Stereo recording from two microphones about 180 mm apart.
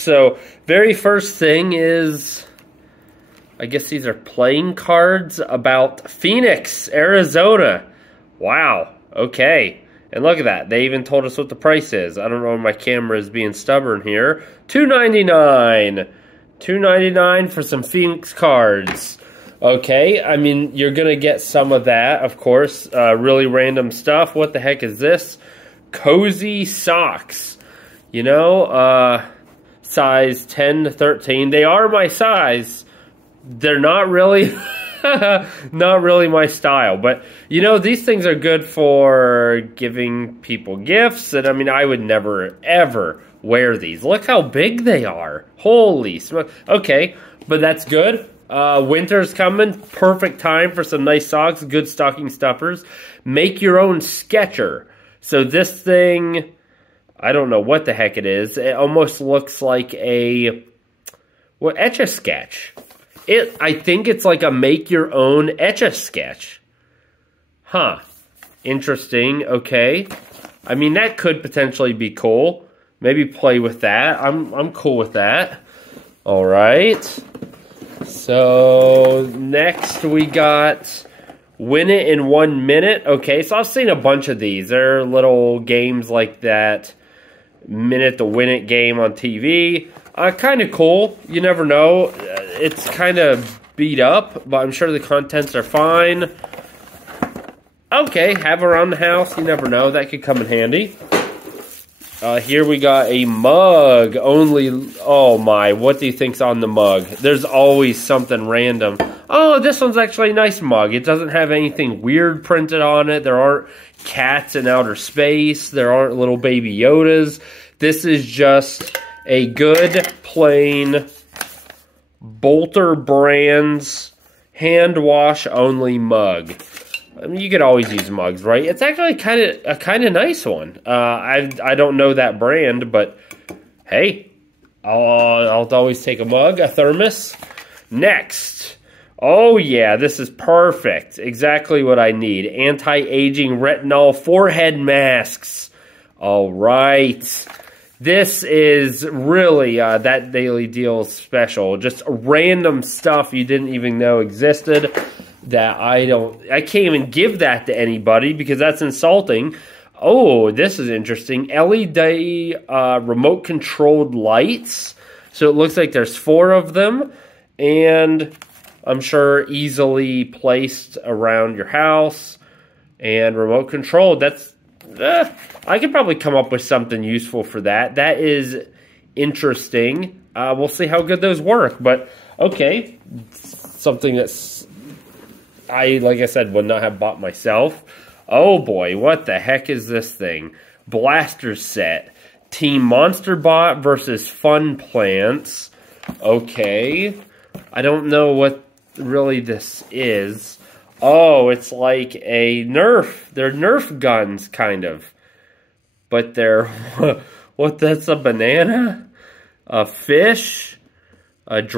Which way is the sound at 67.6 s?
10° right (ahead or behind).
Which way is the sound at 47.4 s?
10° right (ahead or behind).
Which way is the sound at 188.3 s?
5° right (ahead or behind).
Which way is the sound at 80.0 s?
5° right (ahead or behind).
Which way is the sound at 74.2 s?
30° left (ahead or behind).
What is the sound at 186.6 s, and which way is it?
Speech, 25° right (ahead or behind).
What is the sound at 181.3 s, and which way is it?
Speech, centre (ahead or behind).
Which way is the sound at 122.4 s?
Centre (ahead or behind).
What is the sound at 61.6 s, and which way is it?
Speech, 10° right (ahead or behind).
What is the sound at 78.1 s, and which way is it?
Speech, 30° right (ahead or behind).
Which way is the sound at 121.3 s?
15° right (ahead or behind).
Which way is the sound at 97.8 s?
Centre (ahead or behind).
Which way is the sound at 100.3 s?
25° left (ahead or behind).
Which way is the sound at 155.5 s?
35° right (ahead or behind).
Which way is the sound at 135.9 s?
50° right (ahead or behind).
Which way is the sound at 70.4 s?
5° right (ahead or behind).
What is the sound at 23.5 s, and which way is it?
Speech, 5° right (ahead or behind).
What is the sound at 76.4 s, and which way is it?
Speech, 5° left (ahead or behind).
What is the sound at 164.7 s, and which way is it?
Speech, centre (ahead or behind).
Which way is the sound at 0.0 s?
5° right (ahead or behind).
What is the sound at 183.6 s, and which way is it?
Speech, 30° right (ahead or behind).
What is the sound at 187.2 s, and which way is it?
Speech, 10° right (ahead or behind).